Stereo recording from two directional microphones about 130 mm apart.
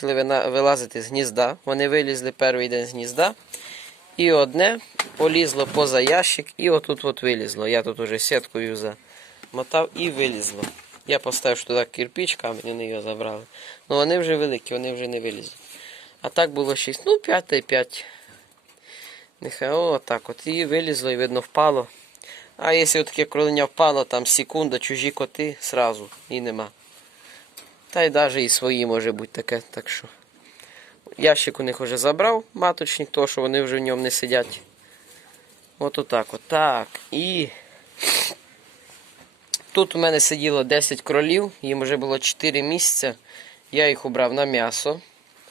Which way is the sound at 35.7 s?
15° left (ahead or behind).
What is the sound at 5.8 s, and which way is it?
Speech, 35° left (ahead or behind).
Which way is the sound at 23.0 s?
35° left (ahead or behind).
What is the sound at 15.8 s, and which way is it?
Speech, 45° left (ahead or behind).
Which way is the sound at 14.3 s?
60° left (ahead or behind).